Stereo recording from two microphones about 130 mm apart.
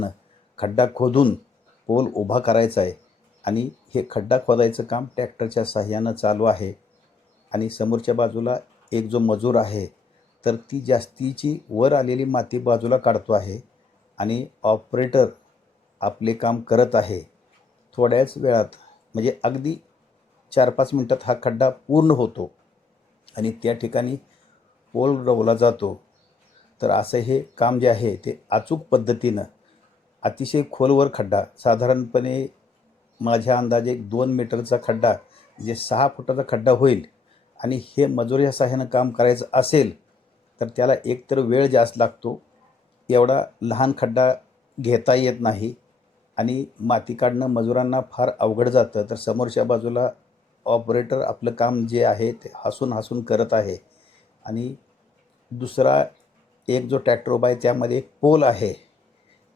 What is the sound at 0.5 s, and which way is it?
Speech, 45° left (ahead or behind).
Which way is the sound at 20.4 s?
50° left (ahead or behind).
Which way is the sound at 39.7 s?
45° left (ahead or behind).